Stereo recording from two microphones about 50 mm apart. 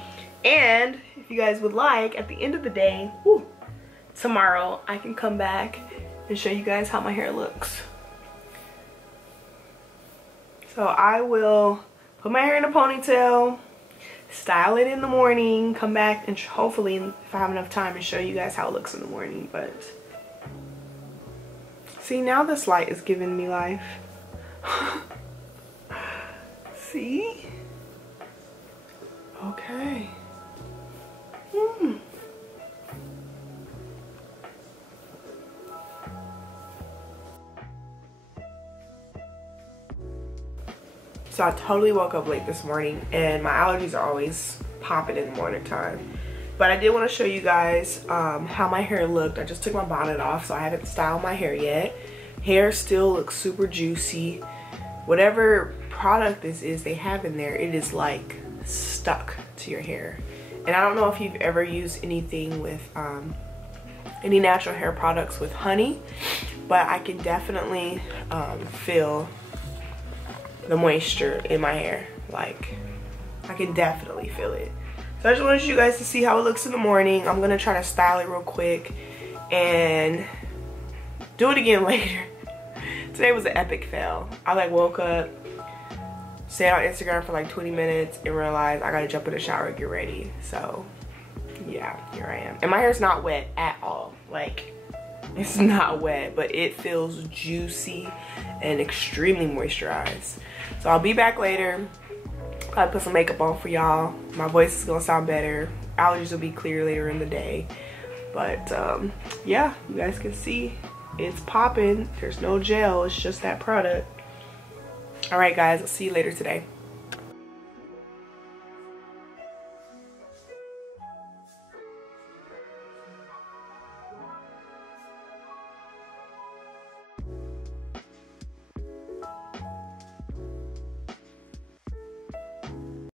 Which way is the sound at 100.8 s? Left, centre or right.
Centre.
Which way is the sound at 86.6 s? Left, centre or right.
Centre.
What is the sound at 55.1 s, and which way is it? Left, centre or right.
Speech, centre.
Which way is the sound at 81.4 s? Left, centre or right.
Centre.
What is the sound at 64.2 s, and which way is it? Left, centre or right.
Speech, centre.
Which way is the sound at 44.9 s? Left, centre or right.
Centre.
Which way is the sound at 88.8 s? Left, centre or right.
Centre.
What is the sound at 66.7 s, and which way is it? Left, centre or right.
Speech, centre.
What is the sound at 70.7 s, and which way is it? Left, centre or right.
Speech, centre.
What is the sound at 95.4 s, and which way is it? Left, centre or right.
Speech, centre.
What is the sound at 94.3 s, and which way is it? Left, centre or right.
Speech, centre.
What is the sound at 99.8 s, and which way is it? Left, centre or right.
Speech, centre.